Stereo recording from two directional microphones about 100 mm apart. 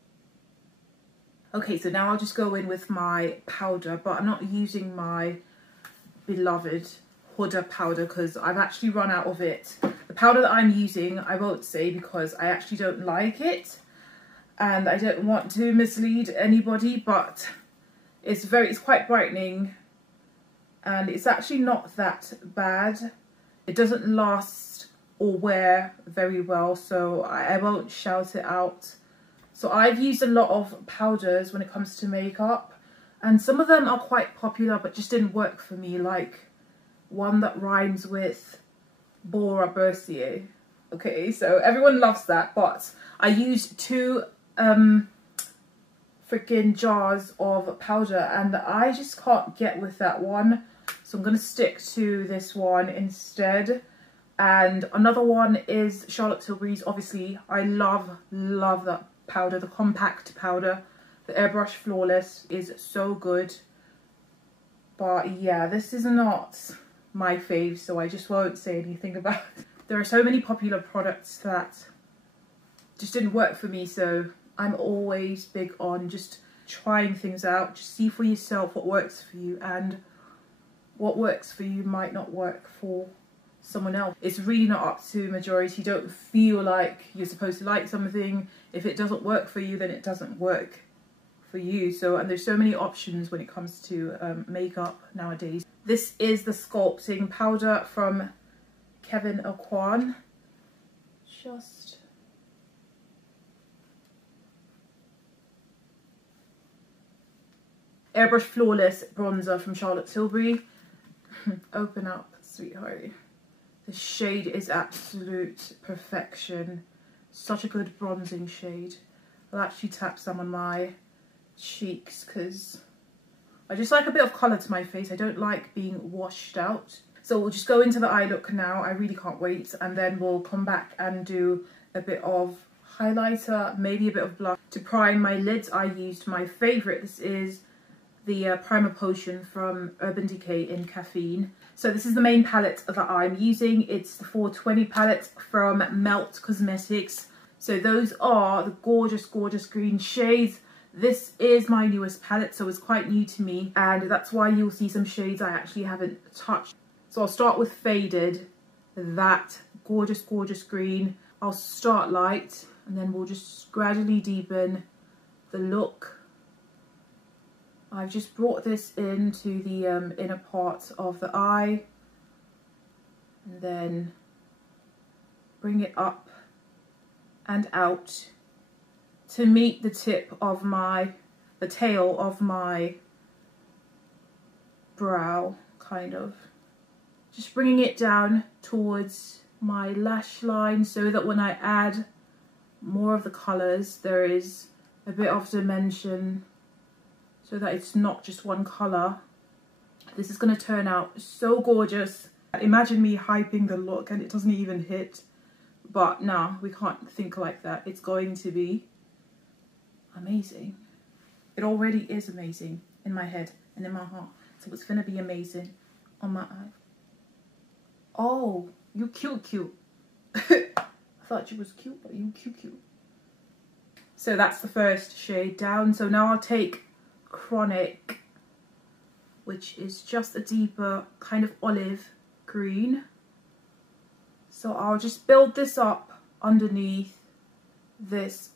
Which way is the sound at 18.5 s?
30° left (ahead or behind).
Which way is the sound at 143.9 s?
20° left (ahead or behind).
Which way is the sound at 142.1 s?
15° left (ahead or behind).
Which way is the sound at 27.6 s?
20° left (ahead or behind).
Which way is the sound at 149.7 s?
45° left (ahead or behind).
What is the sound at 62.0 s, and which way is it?
Speech, 45° left (ahead or behind).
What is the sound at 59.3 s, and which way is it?
Speech, 30° left (ahead or behind).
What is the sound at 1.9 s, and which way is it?
Speech, 35° left (ahead or behind).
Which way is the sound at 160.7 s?
30° left (ahead or behind).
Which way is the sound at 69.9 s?
35° left (ahead or behind).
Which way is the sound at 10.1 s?
25° left (ahead or behind).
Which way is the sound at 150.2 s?
30° left (ahead or behind).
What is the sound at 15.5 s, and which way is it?
Speech, 30° left (ahead or behind).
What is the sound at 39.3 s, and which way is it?
Speech, 30° left (ahead or behind).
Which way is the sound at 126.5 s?
35° left (ahead or behind).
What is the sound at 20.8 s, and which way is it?
A woman's voice, 20° left (ahead or behind).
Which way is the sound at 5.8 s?
30° left (ahead or behind).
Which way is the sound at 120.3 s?
35° left (ahead or behind).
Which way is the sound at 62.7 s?
15° left (ahead or behind).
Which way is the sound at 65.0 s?
15° left (ahead or behind).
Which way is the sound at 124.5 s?
35° left (ahead or behind).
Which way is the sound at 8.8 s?
40° left (ahead or behind).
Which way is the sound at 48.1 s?
25° left (ahead or behind).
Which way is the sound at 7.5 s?
25° left (ahead or behind).